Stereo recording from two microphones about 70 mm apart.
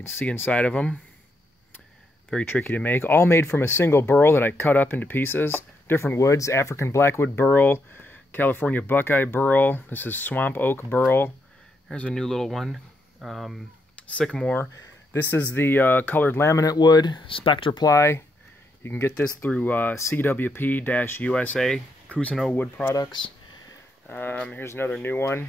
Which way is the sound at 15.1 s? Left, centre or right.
Left.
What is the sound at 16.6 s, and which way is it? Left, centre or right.
Speech, left.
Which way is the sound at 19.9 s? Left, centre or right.
Left.